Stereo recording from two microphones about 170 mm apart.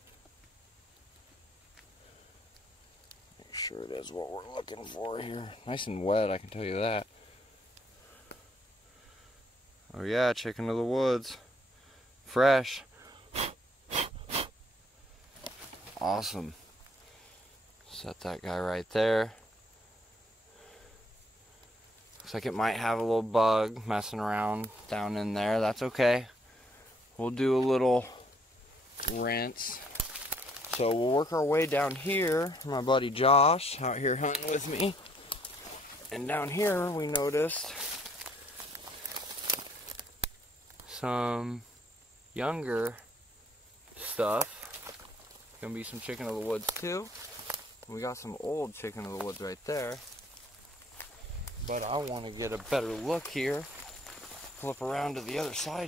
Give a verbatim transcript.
Make sure it is what we're looking for here. Nice and wet, I can tell you that. Oh yeah, chicken of the woods. Fresh. Awesome. Set that guy right there. Looks like it might have a little bug messing around down in there. That's okay. We'll do a little rinse. So we'll work our way down here. My buddy Josh out here hunting with me. And down here we noticed some younger stuff. Gonna be some chicken of the woods too. We got some old chicken of the woods right there. But I want to get a better look here. Flip around to the other side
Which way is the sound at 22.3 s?
Centre (ahead or behind).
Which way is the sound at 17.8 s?
5° left (ahead or behind).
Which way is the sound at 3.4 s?
25° left (ahead or behind).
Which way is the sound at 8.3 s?
75° left (ahead or behind).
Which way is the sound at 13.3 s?
35° right (ahead or behind).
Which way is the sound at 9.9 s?
Centre (ahead or behind).